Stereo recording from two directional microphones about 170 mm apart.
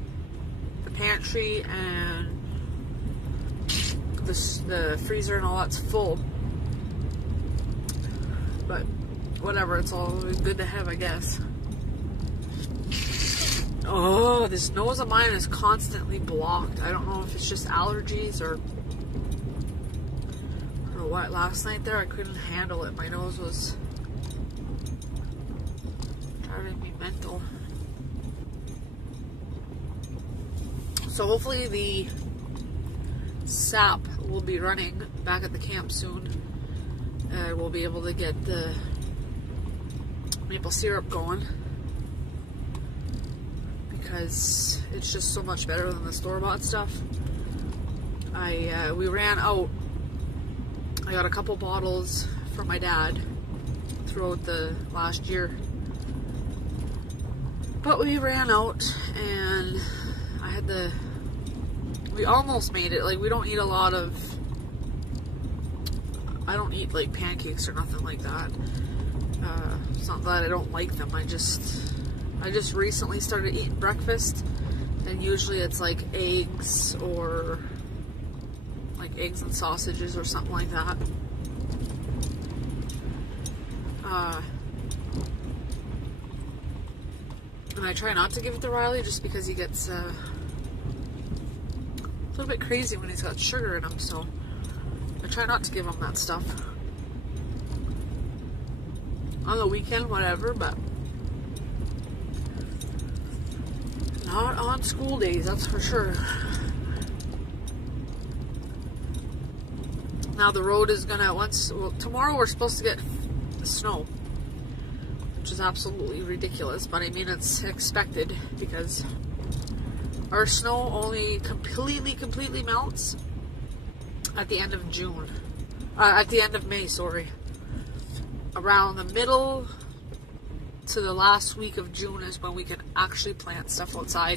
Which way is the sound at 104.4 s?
20° left (ahead or behind).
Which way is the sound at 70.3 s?
25° left (ahead or behind).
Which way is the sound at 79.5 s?
20° left (ahead or behind).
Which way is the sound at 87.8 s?
30° left (ahead or behind).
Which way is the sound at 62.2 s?
25° left (ahead or behind).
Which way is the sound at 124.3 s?
25° left (ahead or behind).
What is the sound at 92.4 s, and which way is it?
Speech, 20° left (ahead or behind).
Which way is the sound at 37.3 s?
25° left (ahead or behind).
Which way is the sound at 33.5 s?
20° left (ahead or behind).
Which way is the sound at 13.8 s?
20° left (ahead or behind).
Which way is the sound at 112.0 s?
20° left (ahead or behind).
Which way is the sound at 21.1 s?
20° left (ahead or behind).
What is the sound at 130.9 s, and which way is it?
Speech, 25° left (ahead or behind).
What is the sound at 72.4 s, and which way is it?
Speech, 25° left (ahead or behind).